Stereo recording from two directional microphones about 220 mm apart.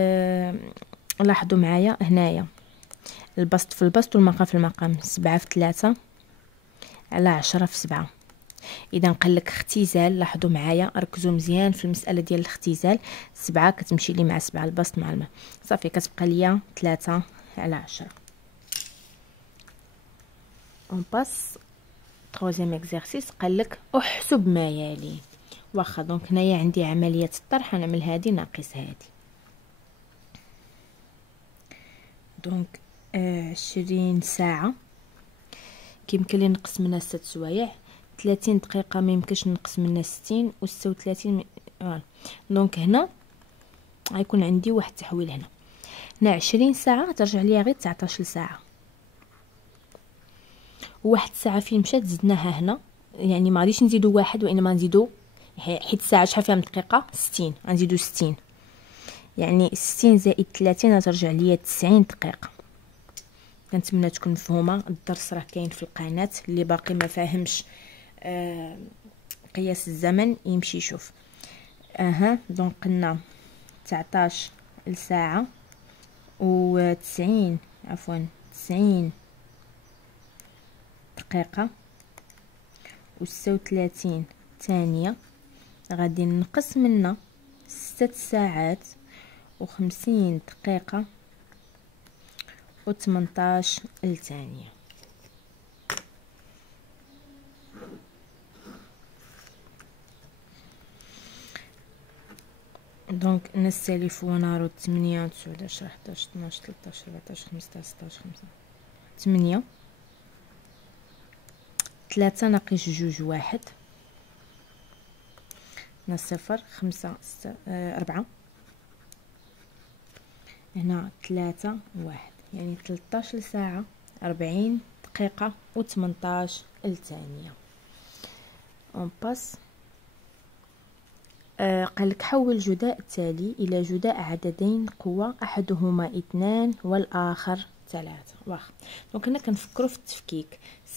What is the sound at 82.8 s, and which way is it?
A woman's voice, 45° left (ahead or behind).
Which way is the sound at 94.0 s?
40° left (ahead or behind).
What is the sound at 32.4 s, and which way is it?
Speech, 50° left (ahead or behind).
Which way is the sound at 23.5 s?
5° left (ahead or behind).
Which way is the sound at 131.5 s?
10° left (ahead or behind).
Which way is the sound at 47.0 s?
40° left (ahead or behind).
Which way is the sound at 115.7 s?
50° left (ahead or behind).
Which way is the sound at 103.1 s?
50° left (ahead or behind).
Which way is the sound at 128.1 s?
15° left (ahead or behind).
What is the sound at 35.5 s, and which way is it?
Speech, 40° left (ahead or behind).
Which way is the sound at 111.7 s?
45° left (ahead or behind).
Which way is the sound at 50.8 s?
25° left (ahead or behind).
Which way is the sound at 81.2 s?
45° left (ahead or behind).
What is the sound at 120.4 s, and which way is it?
Speech, 50° left (ahead or behind).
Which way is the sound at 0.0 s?
45° left (ahead or behind).